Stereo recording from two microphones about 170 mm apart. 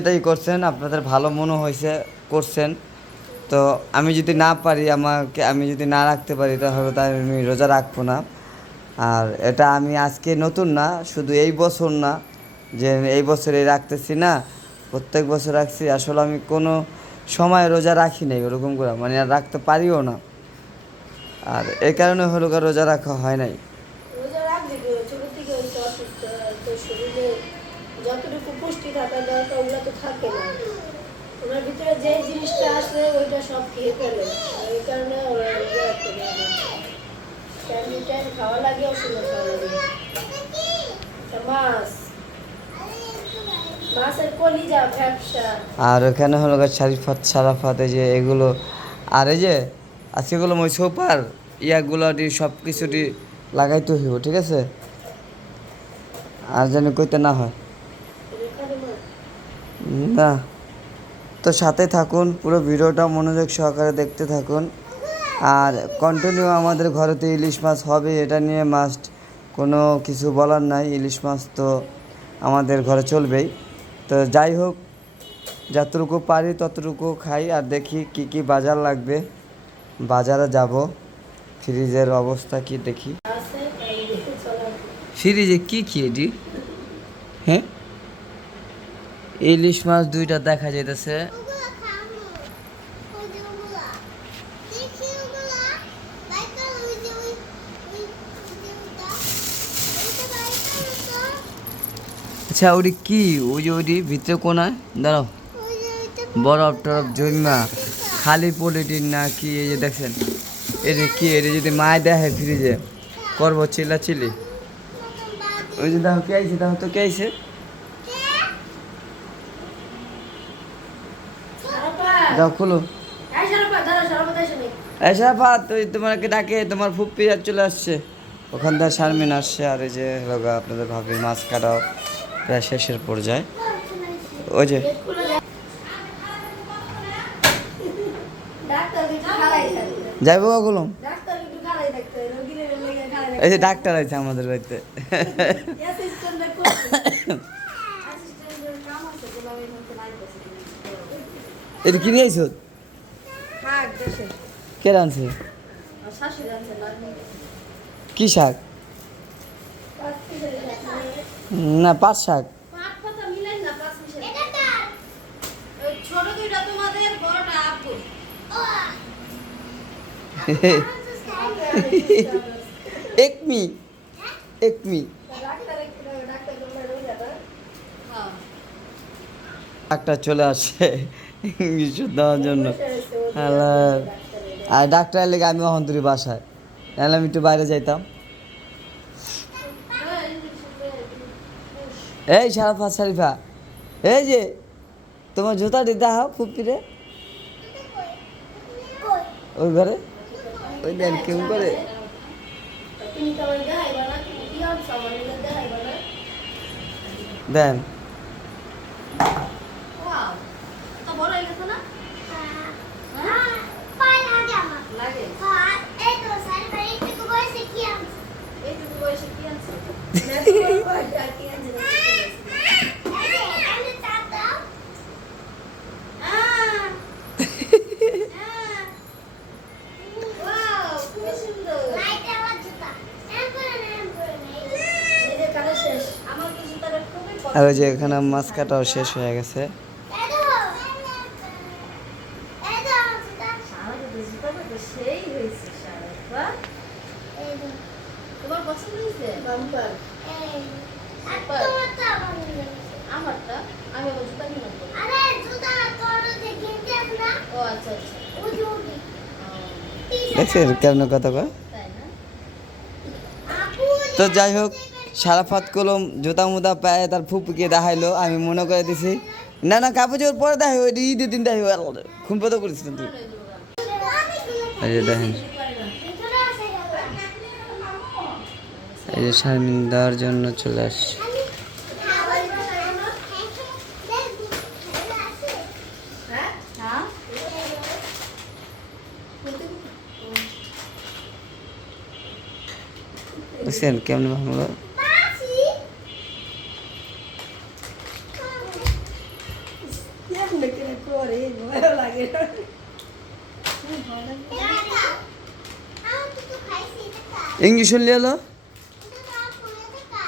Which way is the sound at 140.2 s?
20° right (ahead or behind).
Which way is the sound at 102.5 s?
10° right (ahead or behind).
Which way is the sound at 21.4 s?
5° right (ahead or behind).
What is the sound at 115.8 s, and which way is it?
Speech, 10° right (ahead or behind).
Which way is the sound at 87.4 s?
35° right (ahead or behind).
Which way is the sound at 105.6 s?
60° right (ahead or behind).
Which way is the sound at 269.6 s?
Centre (ahead or behind).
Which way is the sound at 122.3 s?
25° right (ahead or behind).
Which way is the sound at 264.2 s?
Centre (ahead or behind).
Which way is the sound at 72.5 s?
15° right (ahead or behind).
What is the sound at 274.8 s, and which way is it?
A man's voice, centre (ahead or behind).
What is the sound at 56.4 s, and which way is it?
Speech, 25° right (ahead or behind).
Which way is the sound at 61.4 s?
20° right (ahead or behind).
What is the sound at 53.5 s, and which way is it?
Speech, 25° right (ahead or behind).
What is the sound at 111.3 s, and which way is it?
Speech, centre (ahead or behind).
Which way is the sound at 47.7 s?
10° right (ahead or behind).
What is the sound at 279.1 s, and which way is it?
Speech, 25° right (ahead or behind).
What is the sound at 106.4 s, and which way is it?
Speech, 5° right (ahead or behind).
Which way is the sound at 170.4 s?
10° right (ahead or behind).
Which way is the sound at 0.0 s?
5° right (ahead or behind).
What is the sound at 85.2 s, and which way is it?
Speech, centre (ahead or behind).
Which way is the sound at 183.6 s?
25° right (ahead or behind).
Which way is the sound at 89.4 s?
35° right (ahead or behind).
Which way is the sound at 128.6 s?
25° right (ahead or behind).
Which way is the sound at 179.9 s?
5° right (ahead or behind).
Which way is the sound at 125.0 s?
15° right (ahead or behind).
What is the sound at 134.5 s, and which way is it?
A man's voice, 10° right (ahead or behind).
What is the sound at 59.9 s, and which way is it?
Speech, 30° right (ahead or behind).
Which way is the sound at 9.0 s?
15° right (ahead or behind).